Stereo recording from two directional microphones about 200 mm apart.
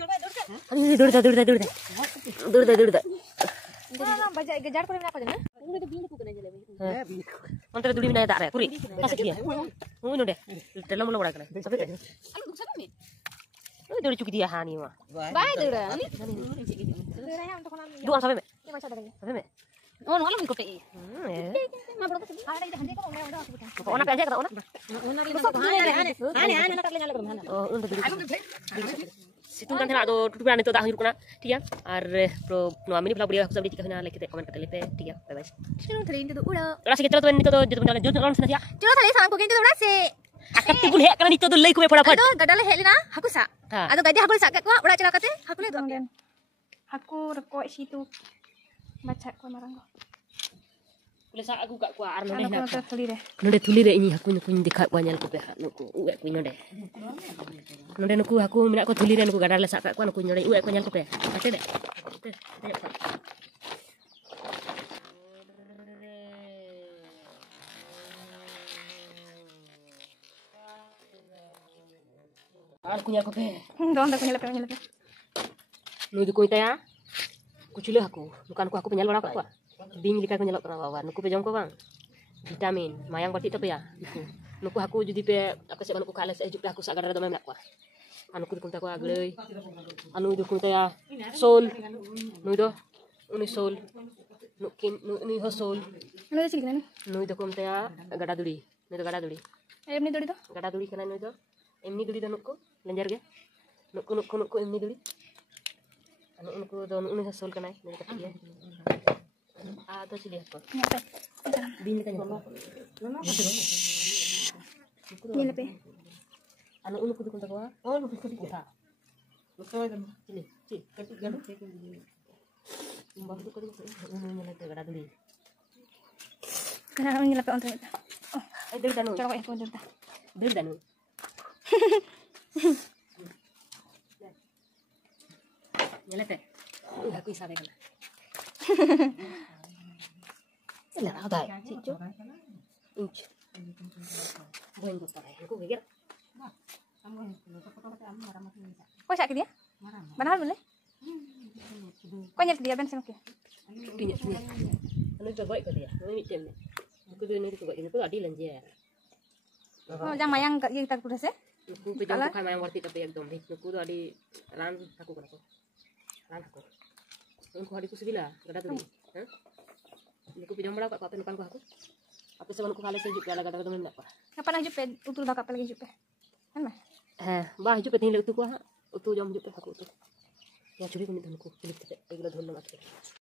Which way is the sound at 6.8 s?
20° right (ahead or behind).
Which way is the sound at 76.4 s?
10° right (ahead or behind).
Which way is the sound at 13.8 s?
5° right (ahead or behind).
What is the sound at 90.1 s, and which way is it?
Speech, 25° right (ahead or behind).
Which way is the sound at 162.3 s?
50° right (ahead or behind).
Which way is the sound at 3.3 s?
20° right (ahead or behind).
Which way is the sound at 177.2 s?
20° right (ahead or behind).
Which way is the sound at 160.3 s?
10° left (ahead or behind).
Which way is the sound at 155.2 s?
30° right (ahead or behind).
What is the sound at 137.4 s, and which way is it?
Speech, 25° right (ahead or behind).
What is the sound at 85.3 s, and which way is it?
Speech, 15° left (ahead or behind).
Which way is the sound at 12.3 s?
20° left (ahead or behind).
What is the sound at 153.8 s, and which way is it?
Speech, 45° right (ahead or behind).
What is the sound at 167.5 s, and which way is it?
Speech, 50° right (ahead or behind).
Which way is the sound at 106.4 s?
10° right (ahead or behind).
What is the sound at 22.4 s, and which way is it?
Speech, 15° left (ahead or behind).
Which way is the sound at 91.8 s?
30° right (ahead or behind).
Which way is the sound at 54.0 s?
60° right (ahead or behind).